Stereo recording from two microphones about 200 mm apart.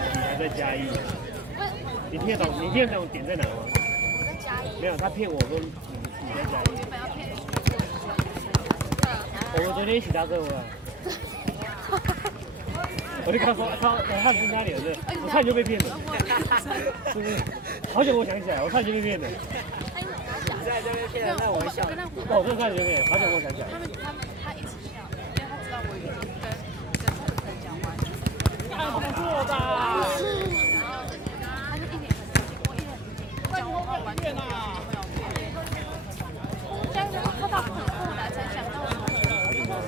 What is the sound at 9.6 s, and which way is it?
Speech, 40° right (ahead or behind).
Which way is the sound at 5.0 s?
45° right (ahead or behind).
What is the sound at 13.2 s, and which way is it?
Speech, 45° right (ahead or behind).